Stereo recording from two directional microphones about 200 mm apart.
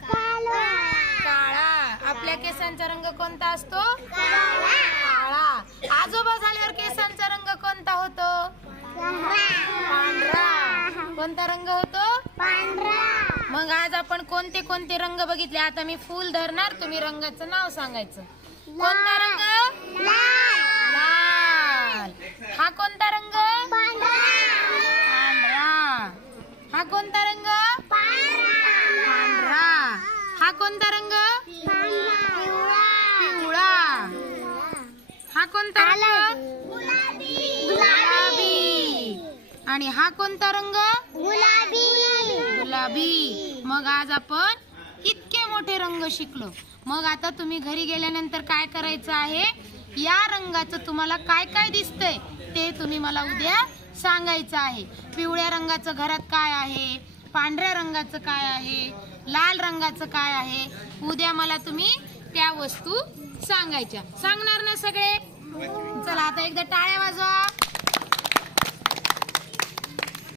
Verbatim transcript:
काळा. आपल्या केसांचा रंग कोणता असतो? काळा. आजोबा झाल्यावर केसांचा रंग कोणता होतो? पांढरा. कोणता रंग होतो? पांढरा. मग आज आपण कोणते कोणते रंग बघितले. आता मी फूल धरणार, तुम्ही रंगाचं नाव सांगायचं. कोणता रंग? लाल. हा कोणता रंग? पांढरा. हा कोणता रंग? पांढरा. हा कोणता रंग? पिवळा. हा कोणता रंग? गुलाबी. आणि हा कोणता रंग? गुलाबी. गुलाबी. मग आज आपण इतके मोठे रंग शिकलो. मग आता तुम्ही घरी गेल्यानंतर काय करायचं आहे? या रंगाचं तुम्हाला काय काय दिसतंय ते तुम्ही मला उद्या सांगायचं आहे. पिवळ्या रंगाचं घरात काय आहे, पांढऱ्या रंगाचं काय आहे, लाल रंगाचं काय आहे, उद्या मला तुम्ही त्या वस्तू सांगायच्या. सांगणार ना सगळे? चला आता एकदा टाळ्या वाजवा.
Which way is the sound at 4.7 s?
45° left (ahead or behind).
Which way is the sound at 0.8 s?
60° left (ahead or behind).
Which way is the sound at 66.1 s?
35° left (ahead or behind).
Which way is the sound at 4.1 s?
65° left (ahead or behind).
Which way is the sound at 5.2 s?
20° left (ahead or behind).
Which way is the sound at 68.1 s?
10° left (ahead or behind).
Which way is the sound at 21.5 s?
5° left (ahead or behind).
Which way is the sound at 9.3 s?
45° left (ahead or behind).